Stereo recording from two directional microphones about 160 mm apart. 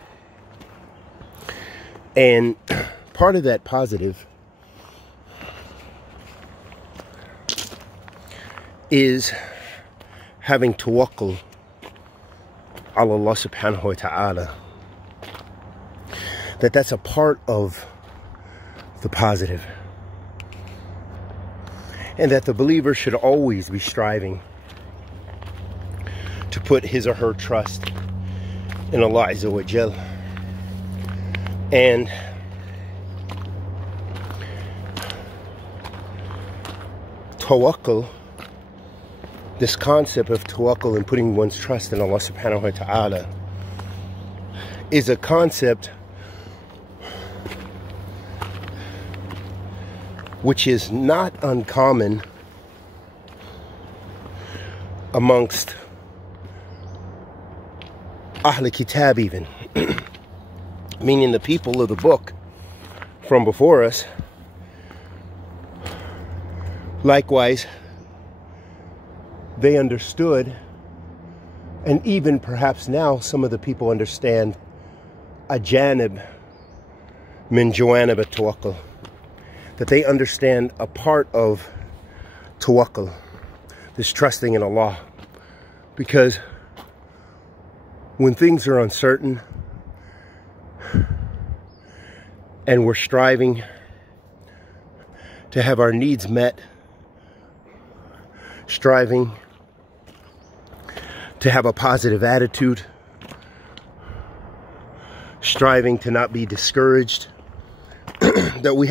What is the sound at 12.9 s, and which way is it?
Speech, 15° left (ahead or behind).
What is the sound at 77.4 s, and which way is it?
A man's voice, 5° left (ahead or behind).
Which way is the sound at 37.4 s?
15° left (ahead or behind).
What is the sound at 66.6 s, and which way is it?
Vehicle, 15° left (ahead or behind).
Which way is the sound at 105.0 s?
10° left (ahead or behind).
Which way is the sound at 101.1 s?
10° left (ahead or behind).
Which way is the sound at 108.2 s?
30° left (ahead or behind).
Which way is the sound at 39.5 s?
5° left (ahead or behind).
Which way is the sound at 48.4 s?
5° left (ahead or behind).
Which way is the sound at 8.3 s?
5° left (ahead or behind).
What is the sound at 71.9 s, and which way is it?
Speech, 15° left (ahead or behind).